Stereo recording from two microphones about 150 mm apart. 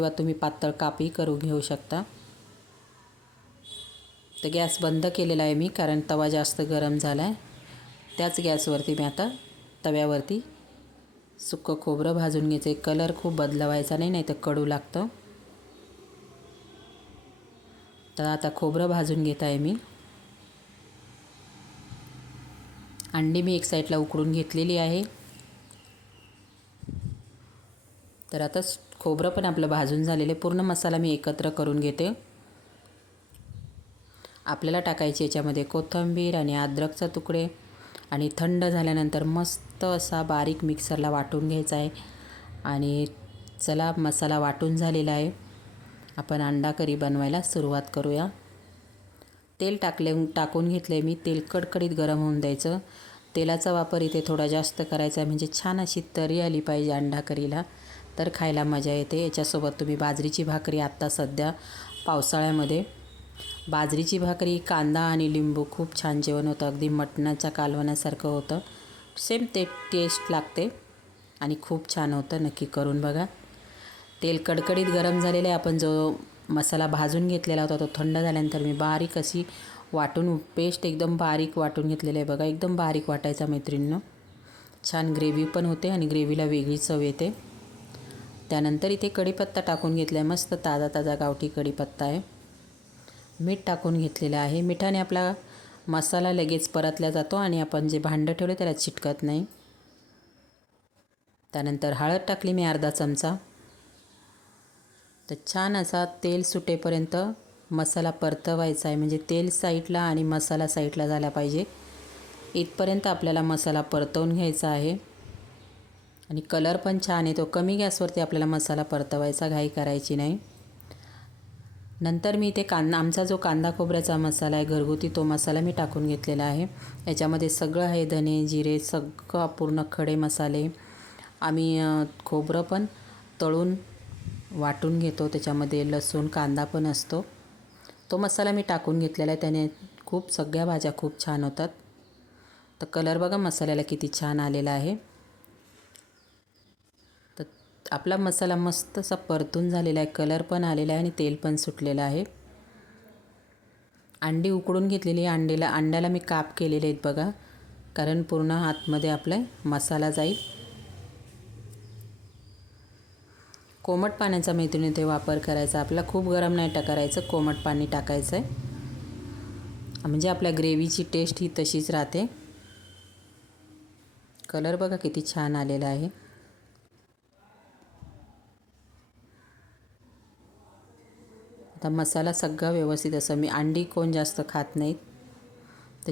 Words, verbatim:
किंवा तुम्ही पातळ कापही करून घेऊ शकता। तर गॅस बंद केलेला आहे मी, कारण तवा जास्त गरम झाला आहे। त्याच गॅसवरती मी आता तव्यावरती सुक्कं खोबरं भाजून घ्यायचं। कलर खूप बदलवायचा नाही, नाही तर कडू लागतं। तर आता खोबरं भाजून घेत आहे मी। अंडी मी एक साईडला उकडून घेतलेली आहे। तर आता खोबरं पण आपलं भाजून झालेले, पूर्ण मसाला मी एकत्र करून घेते। आपल्याला टाकायची याच्यामध्ये कोथिंबीर आणि अद्रकचा तुकडे, आणि थंड झाल्यानंतर मस्त असा बारीक मिक्सरला वाटून घ्यायचा आहे। आणि चला, मसाला वाटून झालेला आहे, आपण अंडा करी बनवायला सुरुवात करूया। तेल टाकले टाकून घेतले मी। तेल कडकडीत गरम होऊन द्यायचं। तेलाचा वापर इथे थोडा जास्त करायचा, म्हणजे छान अशी तरी आली पाहिजे अंडा करीला, तर खायला मजा येते। याच्यासोबत तुम्ही बाजरीची भाकरी, आत्ता सध्या पावसाळ्यामध्ये बाजरीची भाकरी, कांदा आणि लिंबू खूप छान जेवण होतं। अगदी मटणाच्या कालवण्यासारखं होतं, सेम ते टेस्ट लागते आणि खूप छान होतं। नक्की करून बघा। तेल कडकडीत गरम झालेले, आपण जो मसाला भाजून घेतलेला होता तो थंड झाल्यानंतर मी बारीक अशी वाटून, पेस्ट एकदम बारीक वाटून घेतलेलं आहे बघा। एकदम बारीक वाटायचा मैत्रिणींनो, छान ग्रेव्ही पण होते आणि ग्रेव्हीला वेगळी चव येते। त्यानंतर इथे कढीपत्ता टाकून घेतला आहे, मस्त ताजा ताजा गावठी कढीपत्ता आहे। मीठ टाकून घेतलेलं आहे। मिठाने आपला मसाला लगेच परतला जातो आणि आपण जे भांडं ठेवले त्याला चिटकत नाही। त्यानंतर हळद टाकली मी अर्धा चमचा। तर छान असा तेल सुटेपर्यंत मसाला परतवायचा आहे, म्हणजे तेल साईडला आणि मसाला साईडला झाला पाहिजे, इथपर्यंत आपल्याला मसाला परतवून घ्यायचा आहे। आणि कलर पण छान येतो। कमी गॅसवरती आपल्याला मसाला परतवायचा, घाई करायची नाही। नंतर मी इथे कांदा, आमचा जो कांदा खोबऱ्याचा मसाला आहे घरगुती, तो मसाला मी टाकून घेतलेला आहे। याच्यामध्ये सगळं आहे, धने जिरे सगळं पूर्ण खडे मसाले। आम्ही खोबरं पण तळून वाटून घेतो, त्याच्यामध्ये लसूण कांदा पण असतो, तो मसाला मी टाकून घेतलेला आहे। त्याने खूप सगळ्या भाज्या खूप छान होतात। तर कलर बघा मसाल्याला किती छान आलेला आहे। तर आपला मसाला मस्त असा परतून झालेला आहे, कलर पण आलेला आहे आणि तेल पण सुटलेलं आहे। अंडी उकडून घेतलेली आहे। अंडीला अंड्याला मी काप केलेले आहेत बघा, कारण पूर्ण आतमध्ये आपला मसाला जाईल। कोमट पाण्याचा मैत्रिणी ते वापर करायचा, आपल्याला खूप गरम नाही टाकायचं, कोमट पाणी टाकायचं आहे, म्हणजे आपल्या ग्रेव्हीची टेस्ट ही तशीच राहते। कलर बघा किती छान आलेला आहे। आता मसाला सगळा व्यवस्थित असं, मी अंडी कोण जास्त खात नाहीत,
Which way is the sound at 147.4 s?
30° left (ahead or behind).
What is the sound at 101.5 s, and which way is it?
Speech, 30° left (ahead or behind).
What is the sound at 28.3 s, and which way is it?
Speech, 35° left (ahead or behind).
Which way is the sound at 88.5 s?
30° left (ahead or behind).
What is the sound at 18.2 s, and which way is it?
Speech, 35° left (ahead or behind).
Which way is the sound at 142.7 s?
30° left (ahead or behind).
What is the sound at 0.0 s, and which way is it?
Speech, 35° left (ahead or behind).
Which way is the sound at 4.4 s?
35° left (ahead or behind).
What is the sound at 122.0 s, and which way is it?
A woman's voice, 30° left (ahead or behind).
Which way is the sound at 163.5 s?
25° left (ahead or behind).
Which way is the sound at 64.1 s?
40° left (ahead or behind).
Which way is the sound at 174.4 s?
30° left (ahead or behind).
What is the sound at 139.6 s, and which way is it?
A woman's voice, 25° left (ahead or behind).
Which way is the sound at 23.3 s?
35° left (ahead or behind).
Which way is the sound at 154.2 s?
30° left (ahead or behind).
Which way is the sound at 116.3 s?
30° left (ahead or behind).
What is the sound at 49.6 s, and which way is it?
A woman's voice, 35° left (ahead or behind).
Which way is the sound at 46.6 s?
40° left (ahead or behind).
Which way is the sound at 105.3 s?
25° left (ahead or behind).